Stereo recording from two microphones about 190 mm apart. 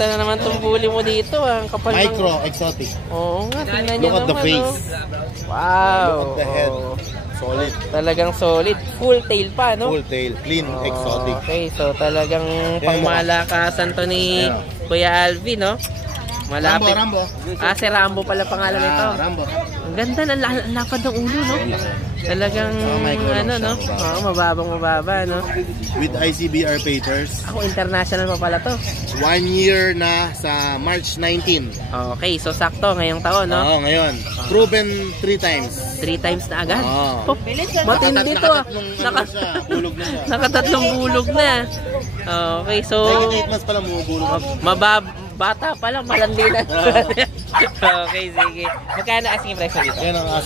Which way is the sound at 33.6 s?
55° left (ahead or behind).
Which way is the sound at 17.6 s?
5° left (ahead or behind).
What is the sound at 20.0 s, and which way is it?
Speech, 5° left (ahead or behind).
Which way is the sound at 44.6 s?
Centre (ahead or behind).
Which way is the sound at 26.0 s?
45° left (ahead or behind).